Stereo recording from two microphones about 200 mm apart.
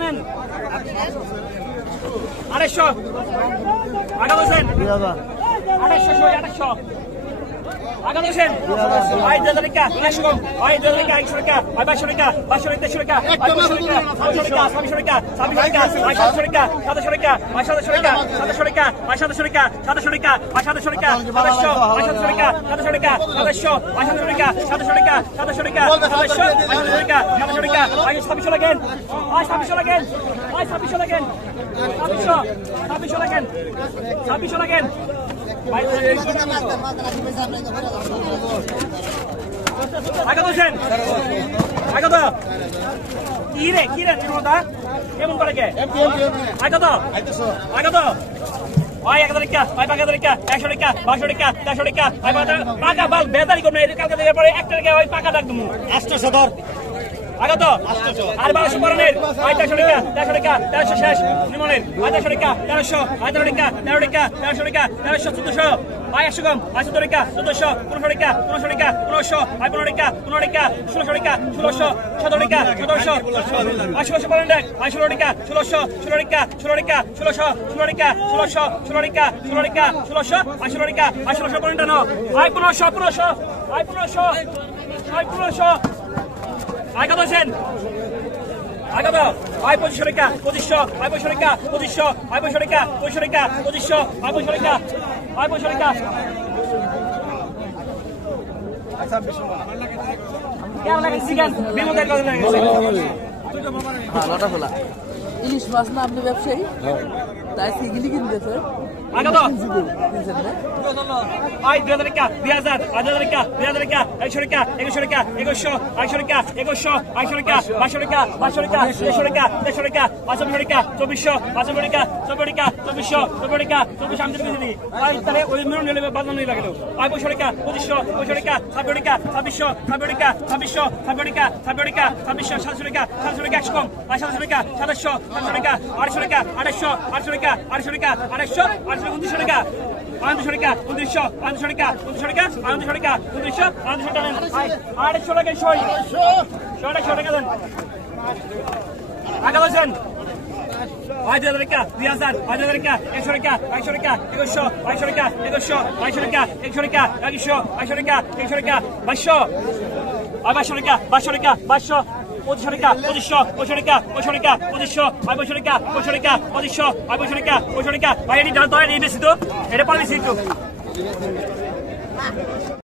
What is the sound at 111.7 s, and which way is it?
A man's voice, centre (ahead or behind).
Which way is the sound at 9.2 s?
15° right (ahead or behind).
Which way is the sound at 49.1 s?
5° right (ahead or behind).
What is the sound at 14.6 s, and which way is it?
A man's voice, 15° right (ahead or behind).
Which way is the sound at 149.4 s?
15° right (ahead or behind).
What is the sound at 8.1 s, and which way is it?
Speech, centre (ahead or behind).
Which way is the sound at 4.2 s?
15° right (ahead or behind).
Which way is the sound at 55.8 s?
45° right (ahead or behind).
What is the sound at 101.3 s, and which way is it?
Speech, centre (ahead or behind).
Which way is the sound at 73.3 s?
55° right (ahead or behind).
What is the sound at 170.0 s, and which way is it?
Speech, 10° right (ahead or behind).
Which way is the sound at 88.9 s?
10° right (ahead or behind).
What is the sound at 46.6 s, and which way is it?
A man's voice, 10° right (ahead or behind).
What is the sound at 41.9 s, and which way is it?
Speech, 15° right (ahead or behind).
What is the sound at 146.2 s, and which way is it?
Speech, 30° right (ahead or behind).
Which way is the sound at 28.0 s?
15° right (ahead or behind).